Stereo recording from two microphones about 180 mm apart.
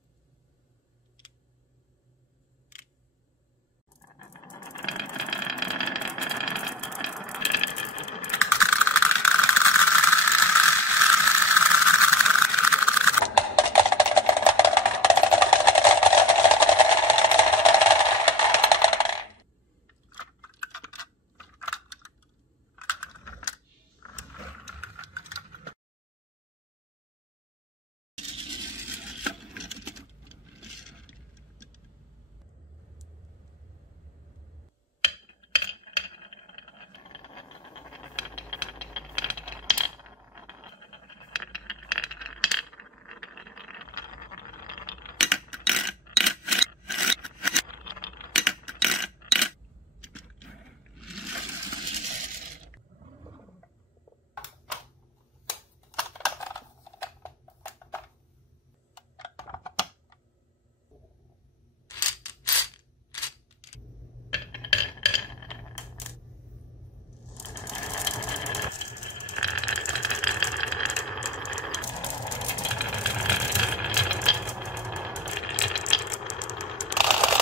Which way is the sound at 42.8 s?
5° left (ahead or behind).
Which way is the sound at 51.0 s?
Centre (ahead or behind).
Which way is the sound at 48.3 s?
Centre (ahead or behind).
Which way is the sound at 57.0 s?
10° left (ahead or behind).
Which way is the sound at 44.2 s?
50° left (ahead or behind).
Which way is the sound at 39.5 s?
10° right (ahead or behind).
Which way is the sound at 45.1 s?
Centre (ahead or behind).